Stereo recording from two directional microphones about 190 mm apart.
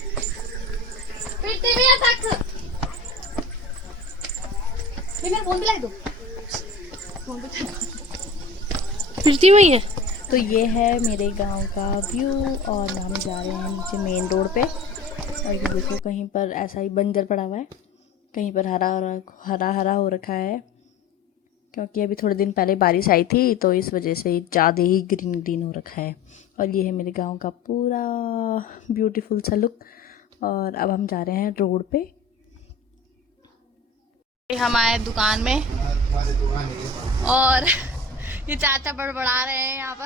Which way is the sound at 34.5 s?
Centre (ahead or behind).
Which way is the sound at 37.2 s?
5° right (ahead or behind).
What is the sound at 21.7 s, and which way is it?
A woman's voice, 45° left (ahead or behind).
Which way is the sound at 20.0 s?
50° left (ahead or behind).